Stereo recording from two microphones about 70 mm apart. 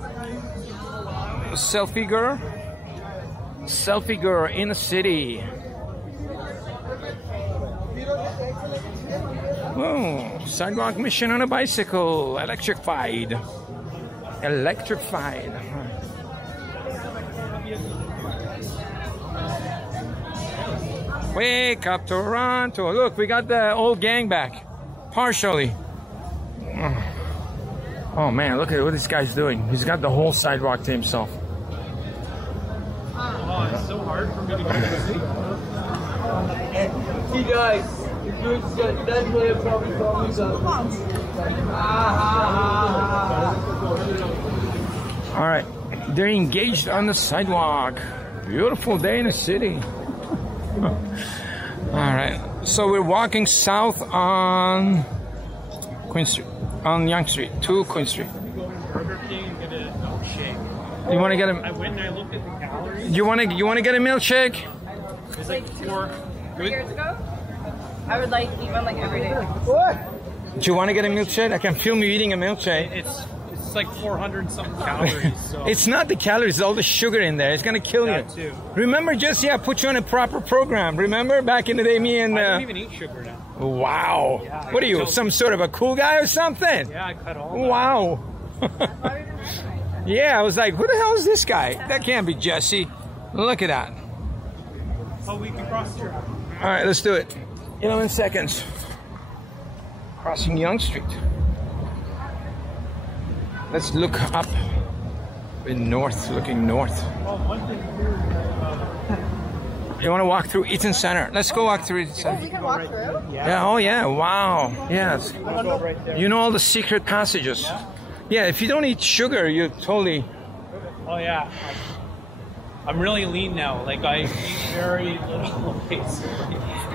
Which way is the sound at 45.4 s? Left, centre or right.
Left.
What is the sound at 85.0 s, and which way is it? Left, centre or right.
A man's voice, centre.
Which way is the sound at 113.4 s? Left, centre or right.
Centre.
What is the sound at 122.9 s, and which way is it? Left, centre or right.
Speech, centre.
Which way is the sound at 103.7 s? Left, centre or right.
Centre.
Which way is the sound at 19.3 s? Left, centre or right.
Right.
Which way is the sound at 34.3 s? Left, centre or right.
Centre.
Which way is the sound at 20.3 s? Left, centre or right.
Right.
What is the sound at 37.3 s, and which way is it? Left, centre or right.
Speech, centre.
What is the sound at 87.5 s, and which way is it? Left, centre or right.
Speech, right.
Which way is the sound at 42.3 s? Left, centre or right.
Centre.